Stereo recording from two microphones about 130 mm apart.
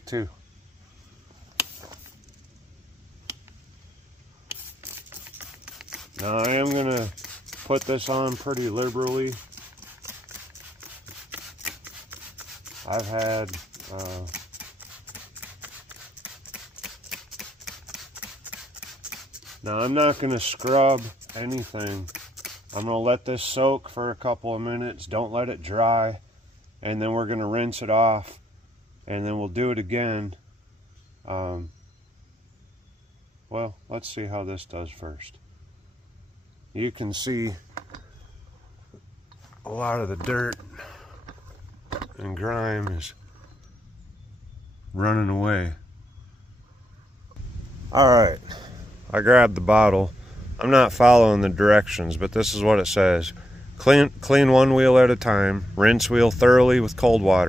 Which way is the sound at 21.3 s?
45° right (ahead or behind).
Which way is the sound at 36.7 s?
45° right (ahead or behind).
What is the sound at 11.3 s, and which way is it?
Shuffling cards, 10° right (ahead or behind).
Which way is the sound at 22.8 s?
50° right (ahead or behind).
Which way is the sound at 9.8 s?
20° right (ahead or behind).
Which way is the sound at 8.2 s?
35° right (ahead or behind).